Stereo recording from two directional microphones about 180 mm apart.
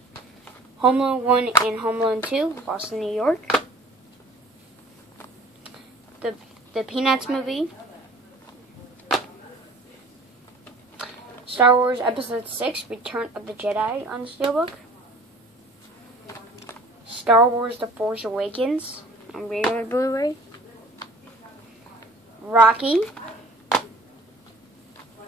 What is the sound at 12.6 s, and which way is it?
A woman's voice, 5° right (ahead or behind).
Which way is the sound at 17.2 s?
5° right (ahead or behind).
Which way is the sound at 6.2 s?
5° right (ahead or behind).